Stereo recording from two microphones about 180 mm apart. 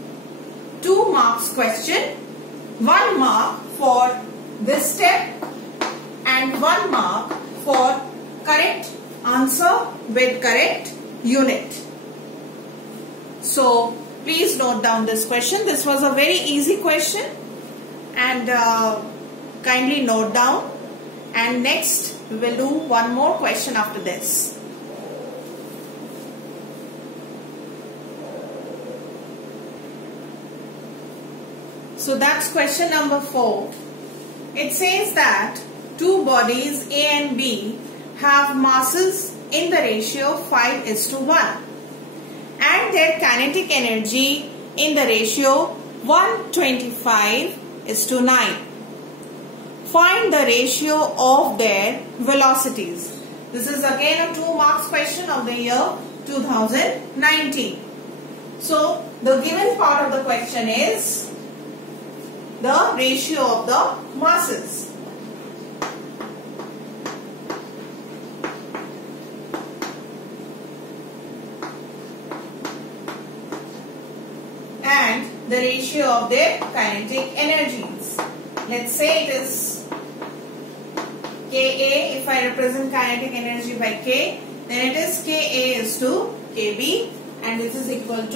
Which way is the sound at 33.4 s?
60° left (ahead or behind).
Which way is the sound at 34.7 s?
60° left (ahead or behind).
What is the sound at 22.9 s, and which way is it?
A woman's voice, 50° left (ahead or behind).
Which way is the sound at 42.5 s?
50° left (ahead or behind).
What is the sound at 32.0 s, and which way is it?
A woman's voice, 40° left (ahead or behind).